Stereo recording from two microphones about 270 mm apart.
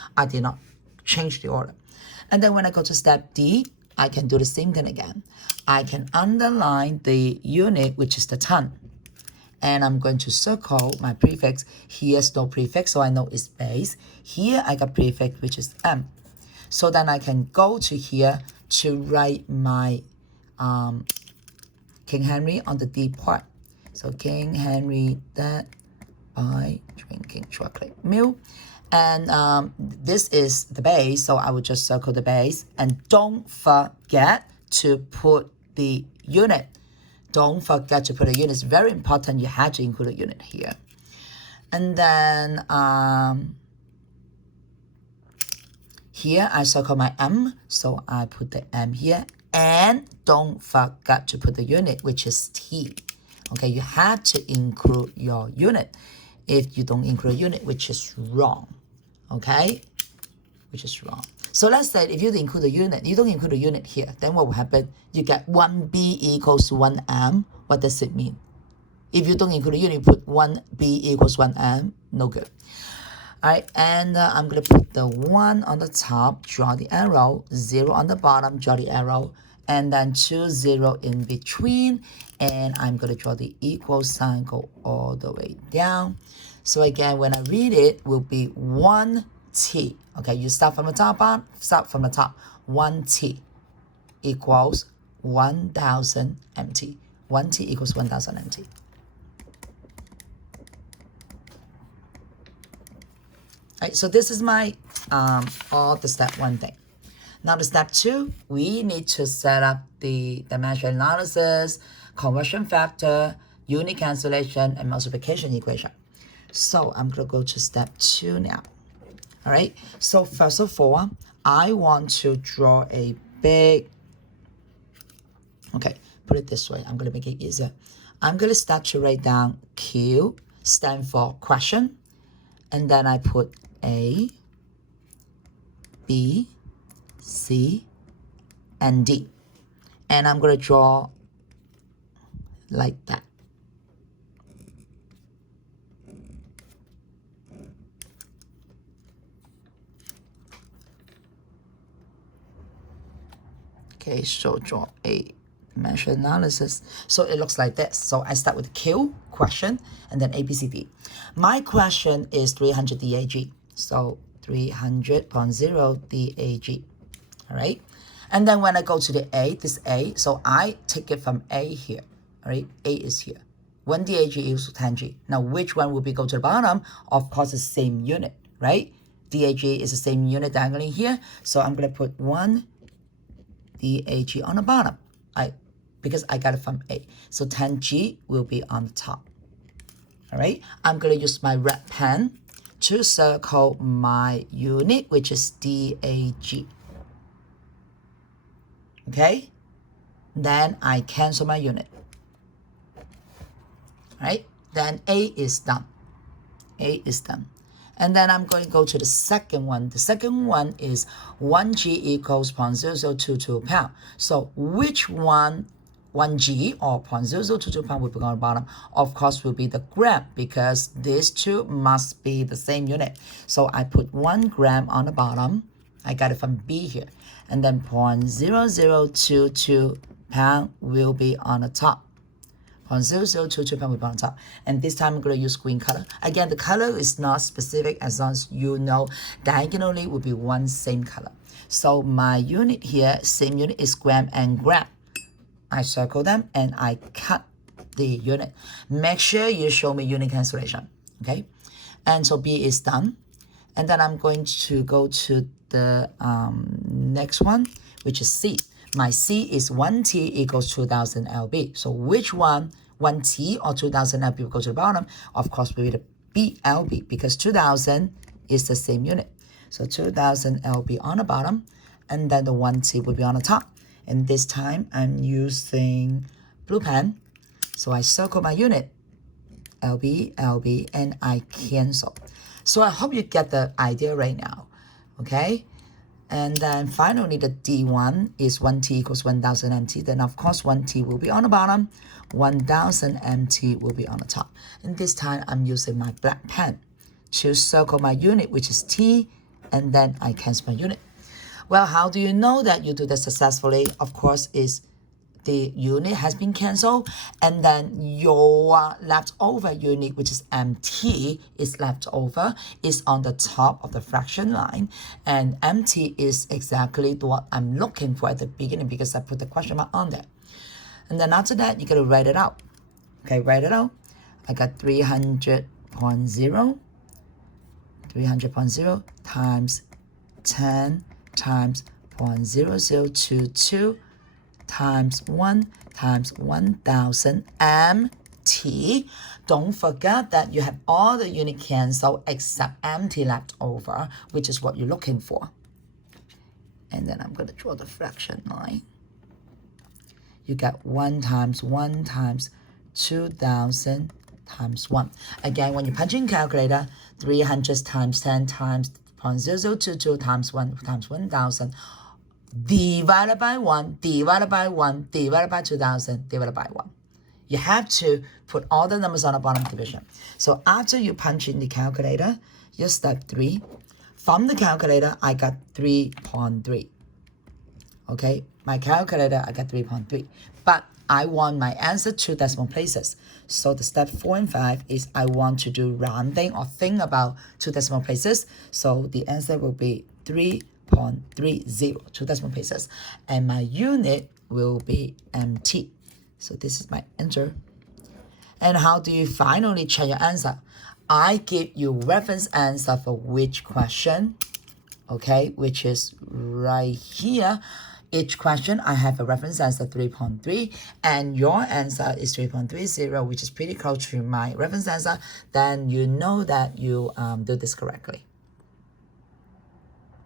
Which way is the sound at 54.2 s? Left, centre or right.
Right.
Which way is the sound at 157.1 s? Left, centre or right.
Centre.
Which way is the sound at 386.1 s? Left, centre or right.
Right.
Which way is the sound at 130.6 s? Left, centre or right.
Right.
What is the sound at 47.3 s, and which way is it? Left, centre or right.
Speech, right.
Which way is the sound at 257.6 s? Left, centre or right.
Centre.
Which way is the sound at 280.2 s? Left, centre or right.
Right.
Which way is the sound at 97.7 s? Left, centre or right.
Right.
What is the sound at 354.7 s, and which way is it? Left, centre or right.
Speech, right.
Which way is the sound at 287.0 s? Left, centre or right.
Right.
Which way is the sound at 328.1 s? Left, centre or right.
Right.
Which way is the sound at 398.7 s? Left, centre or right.
Right.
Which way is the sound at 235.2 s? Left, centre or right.
Centre.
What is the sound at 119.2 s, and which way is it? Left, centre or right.
Speech, right.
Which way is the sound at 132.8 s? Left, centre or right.
Right.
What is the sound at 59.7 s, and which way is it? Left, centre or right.
Scissors, centre.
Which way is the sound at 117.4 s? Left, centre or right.
Right.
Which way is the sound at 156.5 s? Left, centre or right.
Right.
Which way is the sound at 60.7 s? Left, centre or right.
Right.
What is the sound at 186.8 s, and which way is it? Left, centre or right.
A woman's voice, right.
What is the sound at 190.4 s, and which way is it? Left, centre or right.
Speech, right.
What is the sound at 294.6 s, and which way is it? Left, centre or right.
Speech, centre.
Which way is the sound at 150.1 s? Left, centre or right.
Centre.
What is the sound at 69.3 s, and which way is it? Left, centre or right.
Speech, right.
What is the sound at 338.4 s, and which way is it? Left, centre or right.
Speech, right.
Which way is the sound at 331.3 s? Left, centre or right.
Right.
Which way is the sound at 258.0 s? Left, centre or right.
Centre.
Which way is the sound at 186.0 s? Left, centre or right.
Right.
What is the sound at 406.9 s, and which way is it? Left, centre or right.
Speech, right.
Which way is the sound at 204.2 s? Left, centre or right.
Centre.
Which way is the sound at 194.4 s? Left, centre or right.
Right.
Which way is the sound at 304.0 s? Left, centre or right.
Right.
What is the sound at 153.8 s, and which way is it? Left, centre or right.
Speech, right.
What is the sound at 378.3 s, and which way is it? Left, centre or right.
Speech, right.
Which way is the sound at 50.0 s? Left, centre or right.
Right.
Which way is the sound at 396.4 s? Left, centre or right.
Right.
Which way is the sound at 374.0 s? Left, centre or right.
Right.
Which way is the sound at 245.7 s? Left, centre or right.
Centre.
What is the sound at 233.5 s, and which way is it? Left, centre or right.
Speech, centre.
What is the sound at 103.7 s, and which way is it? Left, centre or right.
Speech, centre.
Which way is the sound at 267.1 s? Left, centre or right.
Right.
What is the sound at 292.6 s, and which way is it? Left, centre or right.
Speech, right.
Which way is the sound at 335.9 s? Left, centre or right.
Right.